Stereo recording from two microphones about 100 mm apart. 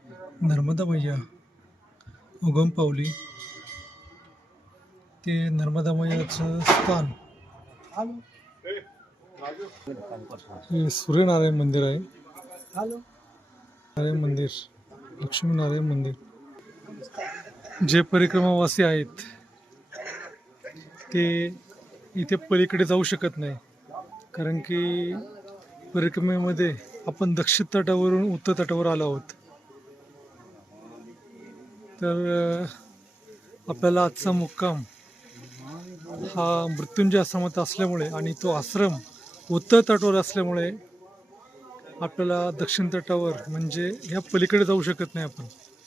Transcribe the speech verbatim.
नर्मदा मैया उगम पावली ते नर्मदा मैयाचं स्थान हे सूर्यनारायण मंदिर आहे. नारायण मंदिर, लक्ष्मीनारायण मंदिर. जे परिक्रमावासी आहेत ते इथे पलीकडे जाऊ शकत नाही, कारण की परिक्रमेमध्ये आपण दक्षिण तटावरून उत्तर तटावर आलो आहोत. तर आपल्याला आजचा मुक्काम हा मृत्युंजय आश्रमात असल्यामुळे आणि तो आश्रम उत्तर तटावर असल्यामुळे आपल्याला दक्षिण तटावर म्हणजे ह्या पलीकडे जाऊ शकत नाही आपण.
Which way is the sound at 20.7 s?
30° left (ahead or behind).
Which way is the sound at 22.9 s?
10° left (ahead or behind).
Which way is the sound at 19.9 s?
20° right (ahead or behind).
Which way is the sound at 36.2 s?
20° left (ahead or behind).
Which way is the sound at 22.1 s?
20° left (ahead or behind).